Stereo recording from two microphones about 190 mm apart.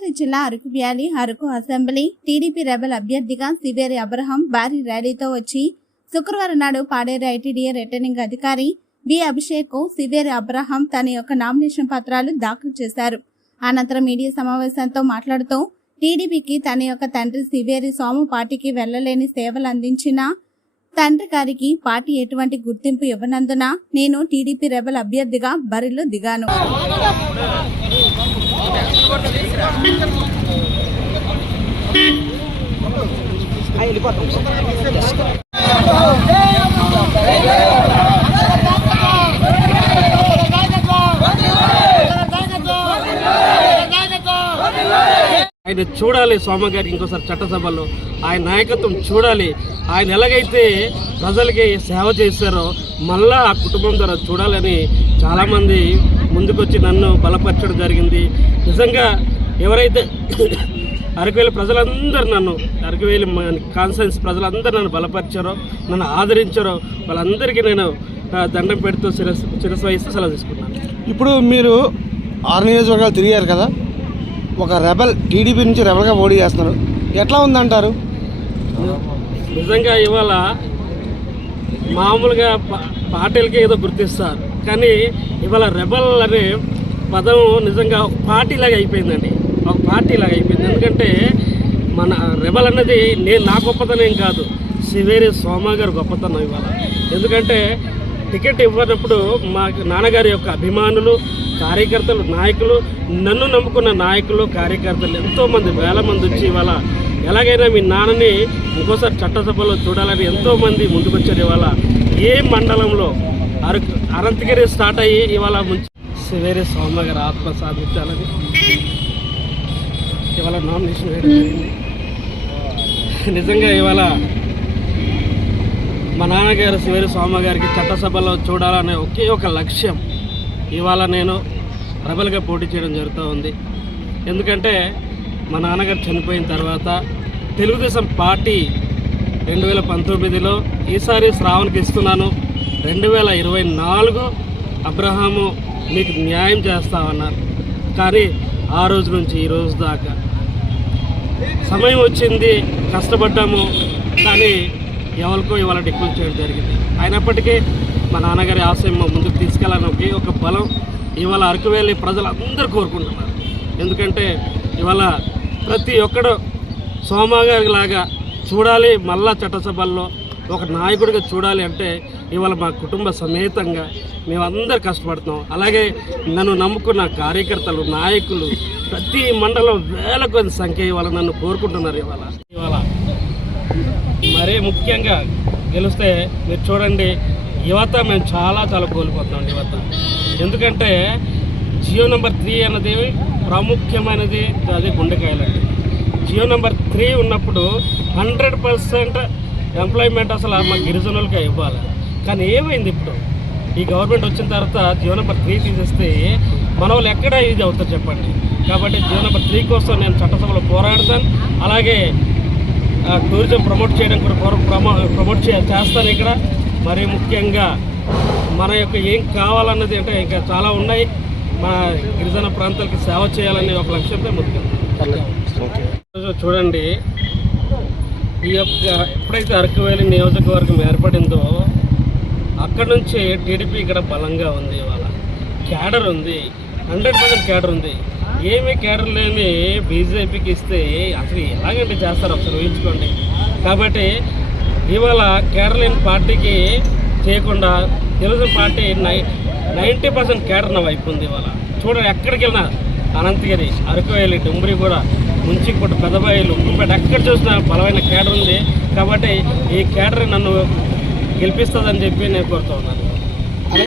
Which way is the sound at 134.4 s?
35° right (ahead or behind).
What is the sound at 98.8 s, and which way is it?
Speech, 5° right (ahead or behind).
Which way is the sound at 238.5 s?
35° right (ahead or behind).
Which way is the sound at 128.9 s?
40° right (ahead or behind).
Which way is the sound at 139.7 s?
30° right (ahead or behind).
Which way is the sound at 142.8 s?
35° right (ahead or behind).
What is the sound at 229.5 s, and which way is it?
Speech, 35° right (ahead or behind).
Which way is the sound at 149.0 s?
Centre (ahead or behind).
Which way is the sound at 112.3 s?
5° right (ahead or behind).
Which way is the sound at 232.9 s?
5° right (ahead or behind).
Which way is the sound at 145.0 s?
35° right (ahead or behind).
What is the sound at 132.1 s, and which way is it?
Speech, 35° right (ahead or behind).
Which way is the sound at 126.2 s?
35° right (ahead or behind).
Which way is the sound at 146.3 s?
35° right (ahead or behind).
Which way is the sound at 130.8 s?
5° right (ahead or behind).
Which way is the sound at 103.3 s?
Centre (ahead or behind).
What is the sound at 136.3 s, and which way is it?
Speech, 35° right (ahead or behind).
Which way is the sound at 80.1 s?
5° right (ahead or behind).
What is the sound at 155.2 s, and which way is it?
Speech, 5° right (ahead or behind).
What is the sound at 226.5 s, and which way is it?
Speech, centre (ahead or behind).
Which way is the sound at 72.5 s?
35° right (ahead or behind).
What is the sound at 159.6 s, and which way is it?
Speech, 5° right (ahead or behind).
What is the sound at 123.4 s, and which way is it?
Speech, 35° right (ahead or behind).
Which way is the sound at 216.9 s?
35° right (ahead or behind).